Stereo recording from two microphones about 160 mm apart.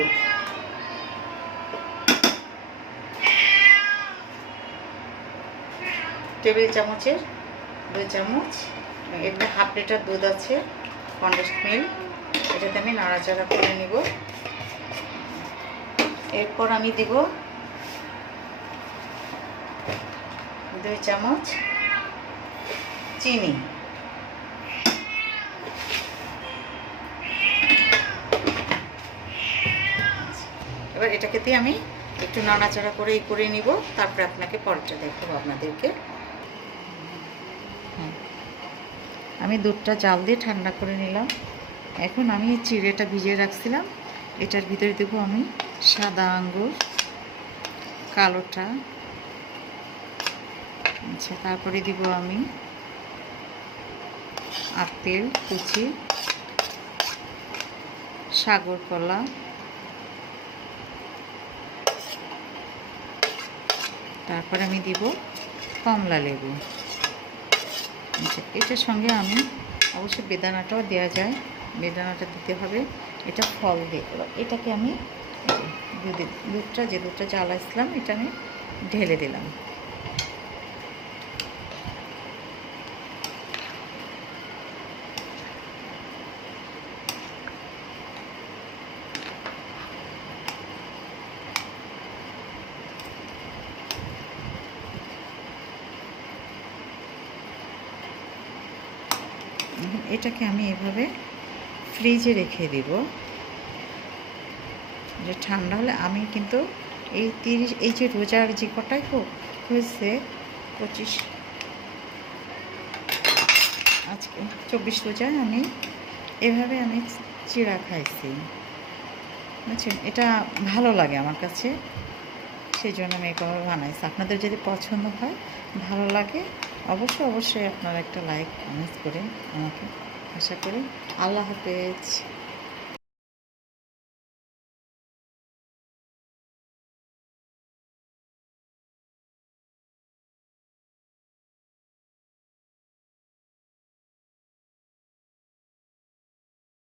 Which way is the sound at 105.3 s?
65° right (ahead or behind).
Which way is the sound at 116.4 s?
75° right (ahead or behind).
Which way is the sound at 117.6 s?
70° right (ahead or behind).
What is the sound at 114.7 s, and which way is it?
Speech, 70° right (ahead or behind).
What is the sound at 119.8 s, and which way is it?
Speech, 70° right (ahead or behind).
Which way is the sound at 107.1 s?
70° right (ahead or behind).